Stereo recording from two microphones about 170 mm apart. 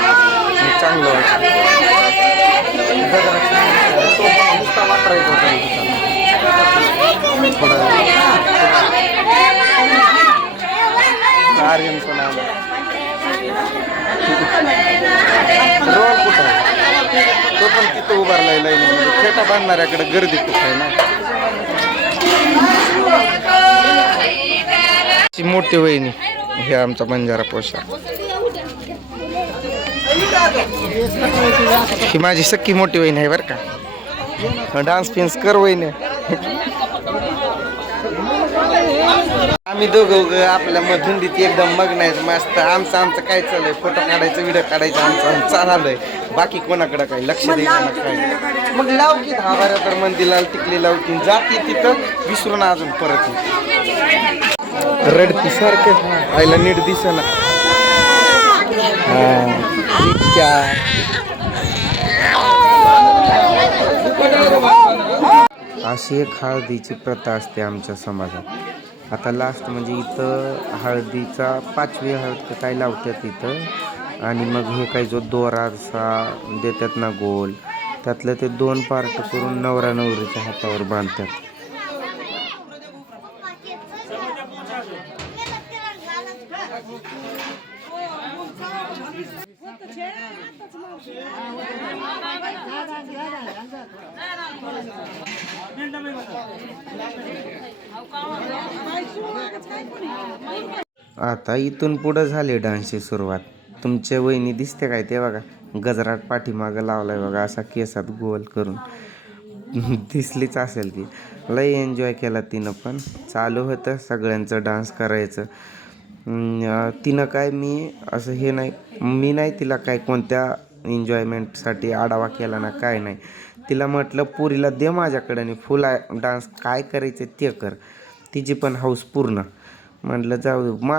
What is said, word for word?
चांगलं वाटतं. आर्यन पण आलं. रोड कुठं आहे तो पण तिथं उभारलाय लाईनीमध्ये. फेटा बांधणाऱ्याकडे गर्दी खूप आहे ना. मोठी वहिनी हे आमचा बंजारा पोशाख. ही माझी सख्खी मोठी वहिनी आहे बरं का. डान्स पिन्स कर वहिनी. आम्ही दोघं आपल्या धुंदीत एकदम मग्न आहे मस्त. आमचं आमचं काय चाललंय फोटो काढायचं व्हिडिओ काढायचं आमचं चाललंय. बाकी कोणाकडे काही लक्ष द्यायचं काय. मग लाव की दहा बारा तर मंदी लाल टिकली लावती जाती तिथं विसरून अजून परत रडती सारखं आईला नीट दिसेना. अशी एक हळदीची प्रथा असते आमच्या समाजात. आता लास्ट म्हणजे इथं हळदीचा पाचवी हळद काय लावतात इथं. आणि मग हे काही जो दोरासा देतात ना गोल त्यातलं ते दोन पार्ट करून नवरा नवरीच्या हातावर बांधतात. आता इथून पुढं झाले डान्सची सुरुवात. तुमच्या वहिनी दिसते काय ते बघा. गजराट पाठीमागं लावलाय बघा असा केसात गोल करून. दिसलीच असेल ती. लई एन्जॉय केला तिनं पण. चालू होतं सगळ्यांचं डान्स करायचं. तिनं काय मी असं हे नाही मी नाही तिला काय कोणत्या एन्जॉयमेंटसाठी आढावा केला ना काय नाही. तिला म्हटलं पुरीला दे माझ्याकडे आणि फुल डान्स काय करायचं ते कर. तिची पण हौस पूर्ण. म्हटलं जाऊ मा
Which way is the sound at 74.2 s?
10° right (ahead or behind).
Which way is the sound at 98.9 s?
30° left (ahead or behind).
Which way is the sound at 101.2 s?
20° right (ahead or behind).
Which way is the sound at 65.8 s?
15° right (ahead or behind).